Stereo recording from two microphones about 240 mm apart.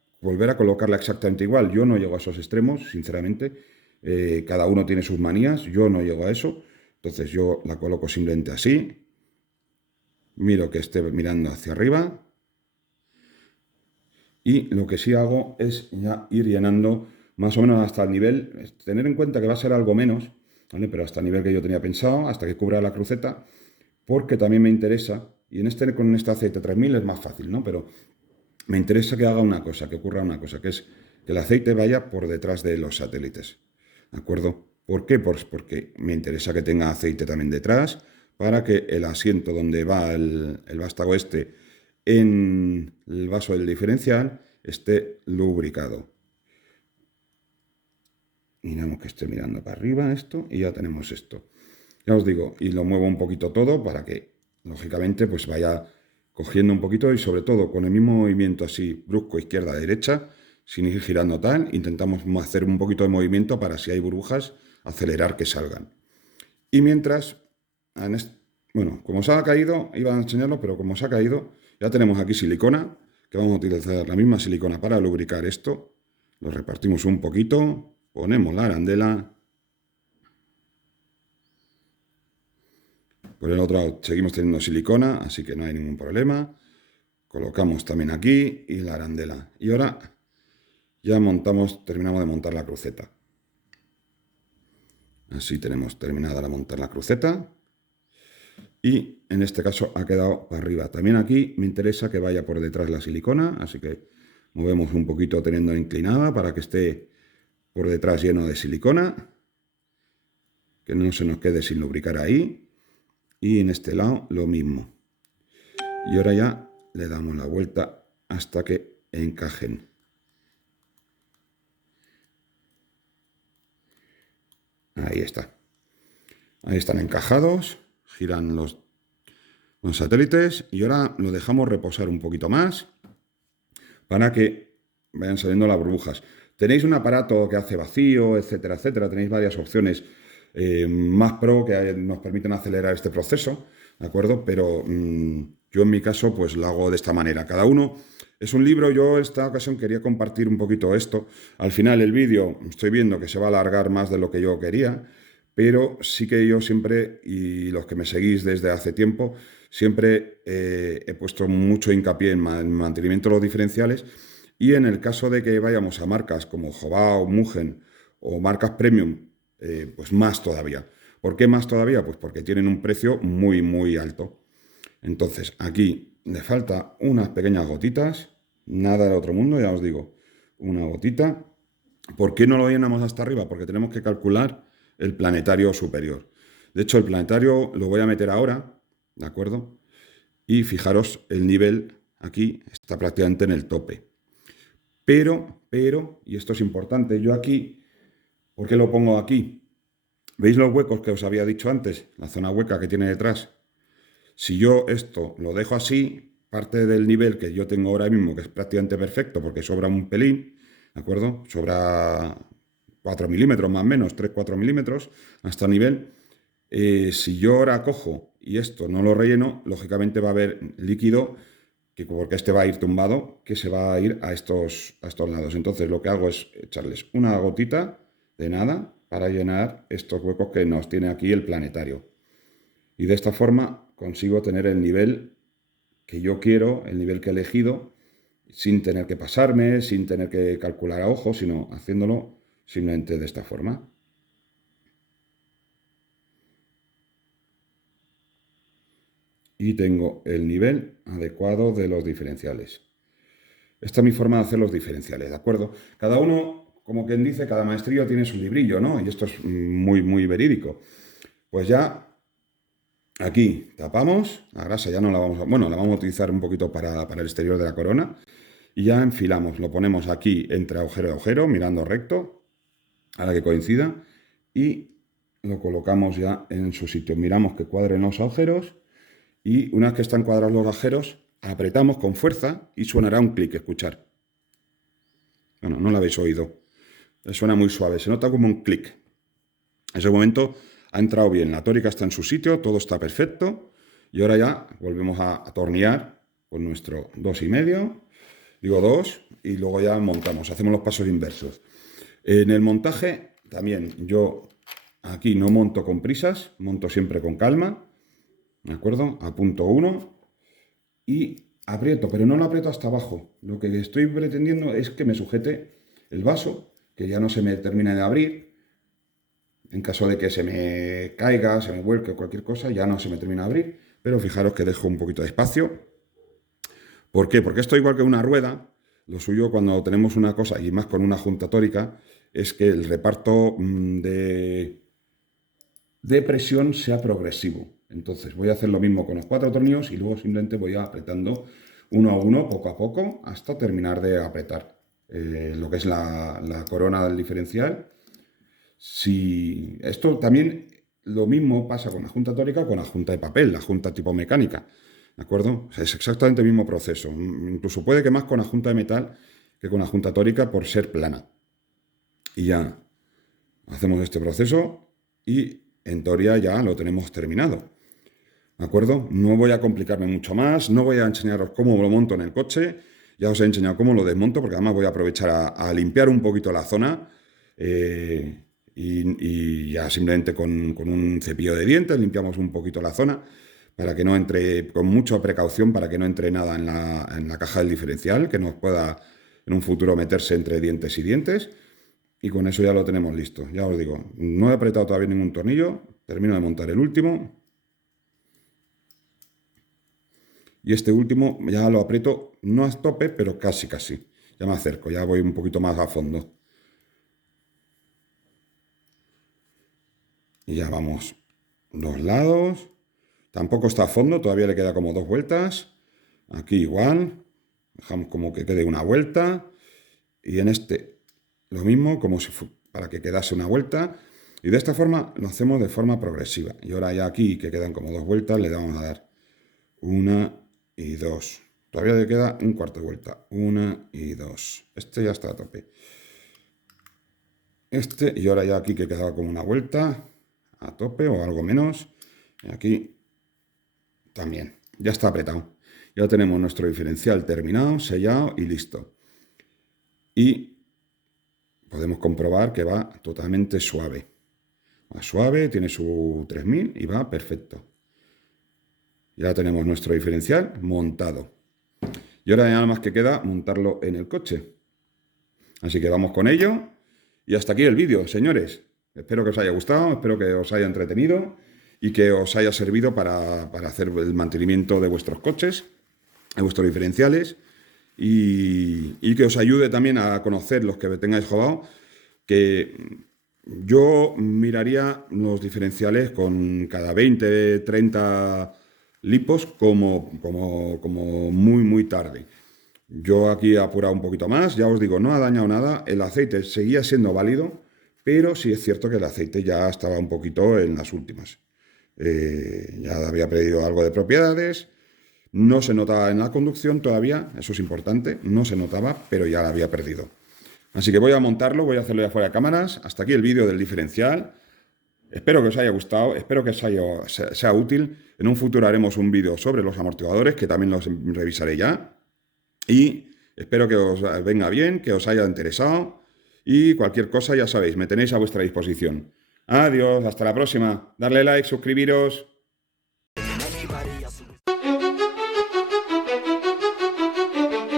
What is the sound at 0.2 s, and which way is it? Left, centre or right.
Speech, right.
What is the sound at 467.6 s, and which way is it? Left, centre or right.
Speech, right.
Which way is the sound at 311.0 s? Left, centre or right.
Right.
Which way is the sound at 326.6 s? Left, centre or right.
Right.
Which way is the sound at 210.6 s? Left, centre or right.
Right.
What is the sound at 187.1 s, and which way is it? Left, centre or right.
Speech, right.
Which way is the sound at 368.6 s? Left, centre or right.
Right.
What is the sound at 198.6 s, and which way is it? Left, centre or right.
Speech, right.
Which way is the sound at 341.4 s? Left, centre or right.
Right.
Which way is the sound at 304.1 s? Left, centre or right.
Right.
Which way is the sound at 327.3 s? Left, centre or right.
Right.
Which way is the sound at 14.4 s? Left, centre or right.
Right.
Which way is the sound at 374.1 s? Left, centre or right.
Right.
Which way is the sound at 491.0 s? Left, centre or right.
Right.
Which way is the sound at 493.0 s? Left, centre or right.
Right.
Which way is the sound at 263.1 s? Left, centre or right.
Right.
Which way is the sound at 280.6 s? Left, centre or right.
Right.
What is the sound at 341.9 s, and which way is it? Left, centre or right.
Speech, right.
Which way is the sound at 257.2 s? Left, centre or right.
Right.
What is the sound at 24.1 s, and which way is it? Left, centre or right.
Speech, right.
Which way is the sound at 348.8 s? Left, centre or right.
Right.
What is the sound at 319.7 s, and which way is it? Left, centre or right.
Speech, right.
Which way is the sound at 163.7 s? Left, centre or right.
Right.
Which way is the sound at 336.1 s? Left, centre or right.
Right.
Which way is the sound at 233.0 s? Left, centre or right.
Right.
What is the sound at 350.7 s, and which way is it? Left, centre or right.
Speech, right.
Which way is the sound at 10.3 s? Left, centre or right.
Right.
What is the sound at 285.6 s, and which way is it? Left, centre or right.
Speech, right.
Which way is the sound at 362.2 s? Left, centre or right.
Right.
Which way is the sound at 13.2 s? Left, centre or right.
Right.